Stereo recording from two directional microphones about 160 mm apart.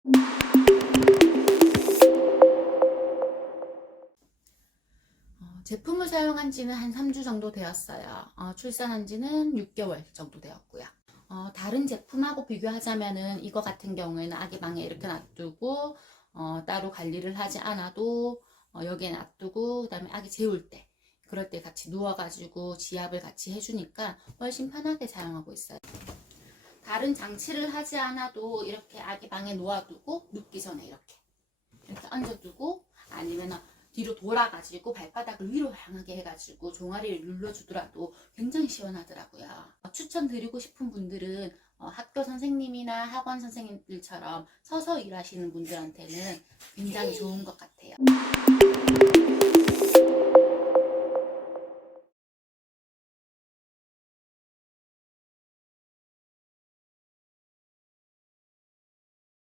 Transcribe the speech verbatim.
제품을 사용한 지는 한 삼 주 정도 되었어요. 어, 출산한 지는 육 개월 정도 되었고요. 어, 다른 제품하고 비교하자면은 이거 같은 경우에는 아기 방에 이렇게 놔두고 어, 따로 관리를 하지 않아도 어, 여기에 놔두고 그 다음에 아기 재울 때 그럴 때 같이 누워가지고 지압을 같이 해주니까 훨씬 편하게 사용하고 있어요. 다른 장치를 하지 않아도 이렇게 아기 방에 놓아두고 눕기 전에 이렇게 이렇게 얹어두고 아니면 뒤로 돌아가지고 발바닥을 위로 향하게 해가지고 종아리를 눌러주더라도 굉장히 시원하더라고요. 추천드리고 싶은 분들은 학교 선생님이나 학원 선생님들처럼 서서 일하시는 분들한테는 굉장히 좋은 것 같아요.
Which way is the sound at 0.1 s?
Centre (ahead or behind).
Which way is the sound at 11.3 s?
30° left (ahead or behind).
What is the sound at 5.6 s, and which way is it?
A woman's voice, 25° left (ahead or behind).